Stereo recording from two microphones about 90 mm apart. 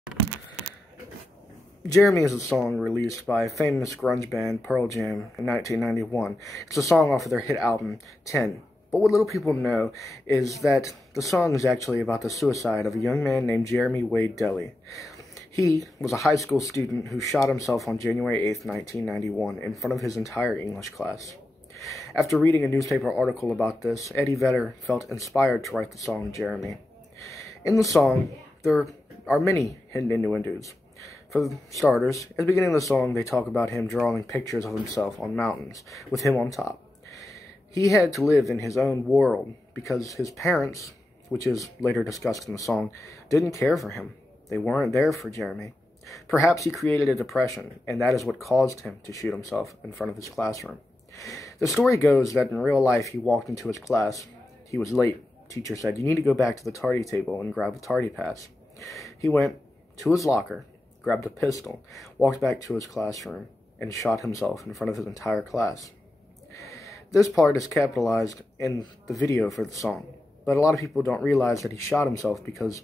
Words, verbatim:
Jeremy is a song released by famous grunge band Pearl Jam in nineteen ninety-one. It's a song off of their hit album, ten. But what little people know is that the song is actually about the suicide of a young man named Jeremy Wade Delly. He was a high school student who shot himself on January eighth, nineteen ninety-one, in front of his entire English class. After reading a newspaper article about this, Eddie Vedder felt inspired to write the song Jeremy. In the song, there are many hidden innuendos. For starters, at the beginning of the song, they talk about him drawing pictures of himself on mountains, with him on top. He had to live in his own world because his parents, which is later discussed in the song, didn't care for him. They weren't there for Jeremy. Perhaps he created a depression, and that is what caused him to shoot himself in front of his classroom. The story goes that in real life, he walked into his class. He was late. Teacher said, "You need to go back to the tardy table and grab a tardy pass." He went to his locker, grabbed a pistol, walked back to his classroom, and shot himself in front of his entire class. This part is capitalized in the video for the song, but a lot of people don't realize that he shot himself because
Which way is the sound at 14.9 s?
40° left (ahead or behind).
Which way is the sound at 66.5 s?
35° left (ahead or behind).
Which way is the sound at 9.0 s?
Centre (ahead or behind).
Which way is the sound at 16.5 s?
40° left (ahead or behind).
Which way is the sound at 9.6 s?
10° left (ahead or behind).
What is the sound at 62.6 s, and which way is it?
Speech, 35° left (ahead or behind).